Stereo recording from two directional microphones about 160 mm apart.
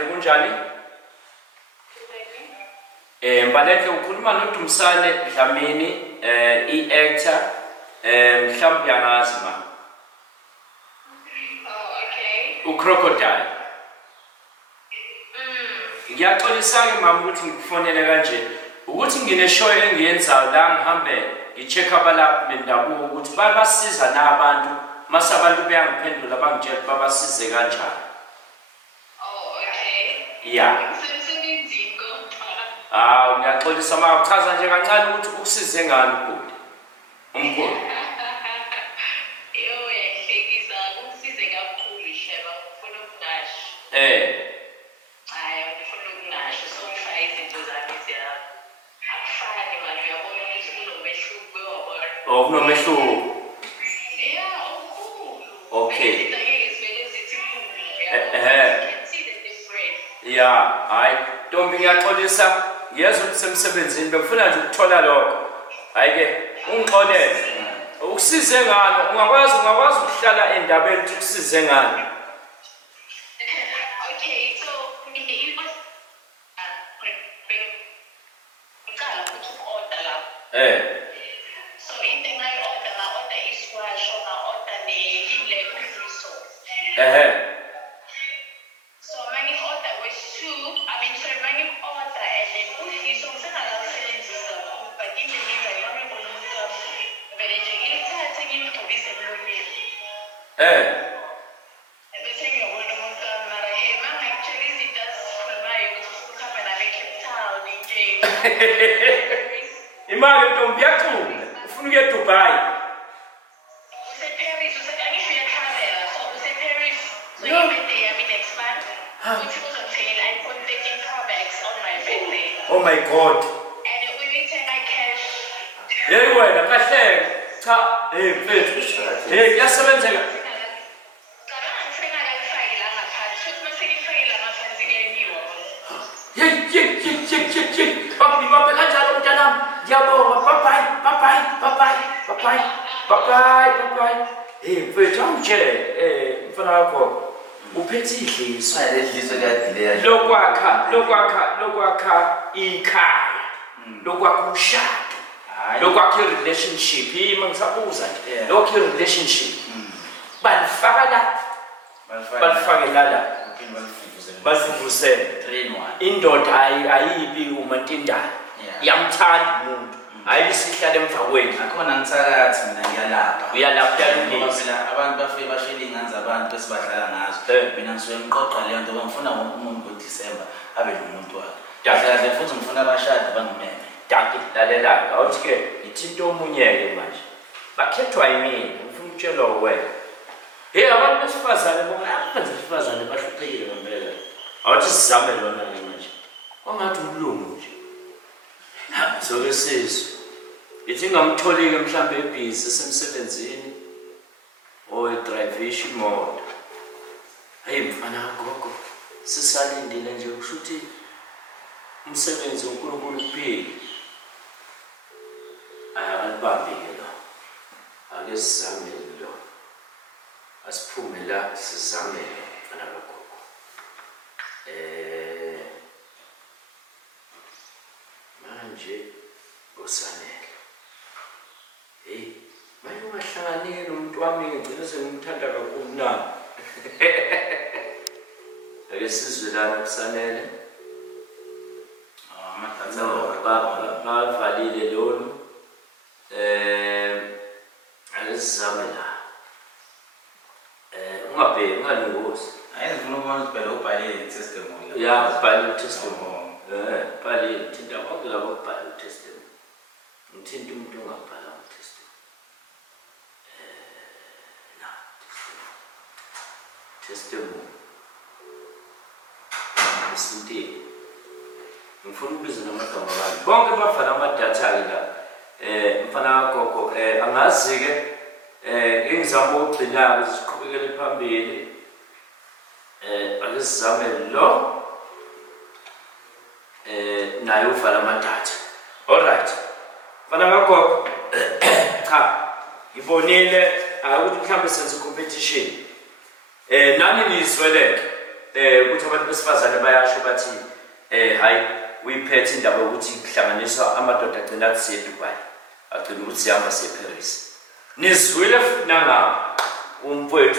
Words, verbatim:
Kunjani? Eh mbaleke ukhuluma noDumsane Dlamini eh i-actor eh mhlawumbe yangazi ma. Oh okay. uCrocodile. Mm. Ngiyaxolisa ke mama ukuthi ngikufonele kanje ukuthi ngine show engiyenzayo la ngihambe ngicheck abala bendabuko ukuthi bayabasiza nabantu mase abantu beyangiphendula bangitshela babasize kanjani. Oh okay. Yeah. Ah, ngiyaxolisa mama uchaza nje kancane ukuthi ukusize ngani ubhuti. Umkhulu. Yo yehlekisa ukusize kakhulu sheba ufuna ukungasho. Eh. Hayi ufuna ukungasho so ufaka izinto zakhe ziya. Akufani manje uyabona ukuthi kunomehluko wabona. Oh kunomehluko. Yeah, omkhulu. Okay. Eh. Yeah, hayi Ntombi ngiyaxolisa ngiyezwa ukuthi semsebenzini bekufuna nje ukuthola lokho. Hayike ungixolele. Ukusize ngani? Ungakwazi ungakwazi ukuhlala endabeni ukuthi ukusize ngani? Okay, so it was ngicala ukuthi order la. Eh. So into my order la order iswash or order ne black sauce. Eh. Eh. Everything you want to do, but hey, man, actually, it does for my come and I make it town in jail. Imagine don't be at home. If you get to buy. We say Paris, we say I need to travel. So we say Paris. So you may day, I mean next month. Which was a fail. I put taking products on my birthday. Oh my God. And it will take my cash. Yeah, you are the cash. Hey, please. Hey, yes, seven. Yabo, bye bye, bye bye, bye bye, bye bye, bye bye. Hey, mfethu awujele eh mfana wakho uphethe idliso. Hayi ledliso liyadileka. Lokwakha, lokwakha, lokwakha ikhaya. Lokwakha umshado. Lokwakha relationship. Yima ngisabuza nje. Lokwakha relationship. Balifaka la. Balifaka la. basivusele indoda ayibi umantindana yamthanda umuntu hayi bisihlala emva kwenu akhona ngisakathi mina ngiyalapha uyalapha phela abantu bafike bashela inganza abantu esibadlala ngazo mina ngisuke ngiqoqa leyo nto ngifuna wonke umuntu ngoDisemba abe nomuntu wakhe kahle futhi ngifuna abashadi bangimeme danke lalela awuthi ke ithinto omunye ke manje bakhethwa yimini ufuna ukutshela wena hey abantu besifazane bona abenza besifazane bahluphekile ngempela awuthi sizame lona manje kwangathi umlungu nje so lesizwe ithi ngamtholike mhlambe ebhizi semsebenzini o drive imoto hey mfana gogo sisalindile nje ushuthi umsebenzi uNkulunkulu kuphela ayabambeke lo ake sizame lo asiphume la sizame mfana gogo eh manje usanele hey manje ungahlanganike nomuntu wami ngicela sengimthanda kakhulu na ake sizwelana kusanele bavalile lona eh alizame la eh ungabheki ungalungosi ayizifuna ukubona phela ubhalile testimony ya ubhalile testimony eh bhalile thinta bonke labo ubhalile testimony ngithinta umuntu ongabhala testimony eh na testimony isinti ngifuna ukubiza namagama bani bonke bafana amadatha la eh mfana gogo eh angazi ke eh ngizama ukugcina ukuziqhubekele phambili eh alisizame lo eh nayo uvala amadatha alright mfana gogo cha ngibonile ukuthi mhlambe senze competition eh nani nizweleke eh ukuthi abantu besifazane bayasho bathi eh hayi uyiphethe indaba ukuthi kuhlanganiswa amadoda agcina kusiya eDubai agcina ukuthi sihamba siya eParis nizwile futhi nanga umfowethu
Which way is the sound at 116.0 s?
10° left (ahead or behind).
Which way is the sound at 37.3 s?
10° left (ahead or behind).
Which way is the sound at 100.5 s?
15° left (ahead or behind).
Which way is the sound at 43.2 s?
10° left (ahead or behind).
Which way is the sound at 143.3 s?
15° left (ahead or behind).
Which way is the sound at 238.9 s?
20° left (ahead or behind).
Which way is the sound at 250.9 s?
15° left (ahead or behind).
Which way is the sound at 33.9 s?
10° left (ahead or behind).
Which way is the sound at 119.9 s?
10° left (ahead or behind).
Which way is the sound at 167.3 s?
10° left (ahead or behind).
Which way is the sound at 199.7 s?
10° left (ahead or behind).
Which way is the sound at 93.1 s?
20° left (ahead or behind).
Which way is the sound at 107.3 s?
15° left (ahead or behind).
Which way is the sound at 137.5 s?
10° left (ahead or behind).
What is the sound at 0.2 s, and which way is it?
A man's voice, 10° left (ahead or behind).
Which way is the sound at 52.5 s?
15° left (ahead or behind).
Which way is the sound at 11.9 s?
10° left (ahead or behind).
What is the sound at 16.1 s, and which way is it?
A man's voice, 10° left (ahead or behind).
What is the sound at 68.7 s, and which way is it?
A man's voice, 15° left (ahead or behind).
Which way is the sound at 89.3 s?
10° left (ahead or behind).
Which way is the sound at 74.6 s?
20° left (ahead or behind).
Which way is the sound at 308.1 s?
20° left (ahead or behind).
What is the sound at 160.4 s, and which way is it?
A man's voice, 15° left (ahead or behind).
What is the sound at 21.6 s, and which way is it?
A man's voice, 5° left (ahead or behind).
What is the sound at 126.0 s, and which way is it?
Speech, 15° left (ahead or behind).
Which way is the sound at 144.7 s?
10° left (ahead or behind).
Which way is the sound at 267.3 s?
10° left (ahead or behind).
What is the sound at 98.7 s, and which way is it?
Television, 15° left (ahead or behind).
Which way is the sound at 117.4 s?
10° left (ahead or behind).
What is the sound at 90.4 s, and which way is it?
Music, 10° left (ahead or behind).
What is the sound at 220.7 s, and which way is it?
A man's voice, 25° left (ahead or behind).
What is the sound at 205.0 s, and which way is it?
A man's voice, 15° left (ahead or behind).